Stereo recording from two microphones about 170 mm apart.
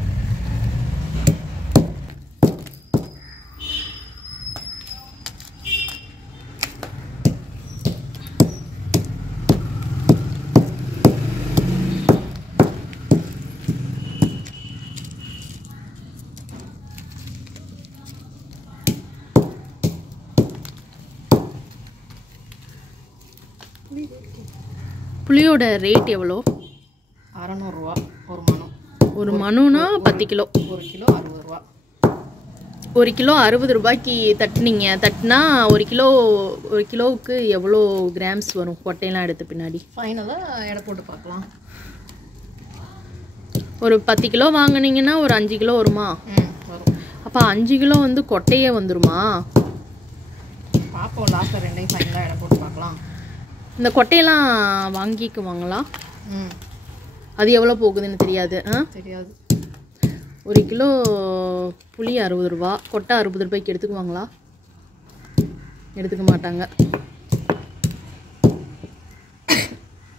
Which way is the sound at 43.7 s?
10° right (ahead or behind).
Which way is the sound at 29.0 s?
5° right (ahead or behind).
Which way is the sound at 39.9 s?
45° right (ahead or behind).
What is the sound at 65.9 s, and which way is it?
Speech, 15° right (ahead or behind).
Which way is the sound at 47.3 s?
10° right (ahead or behind).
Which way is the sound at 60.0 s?
15° right (ahead or behind).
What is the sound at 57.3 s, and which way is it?
Speech, 15° right (ahead or behind).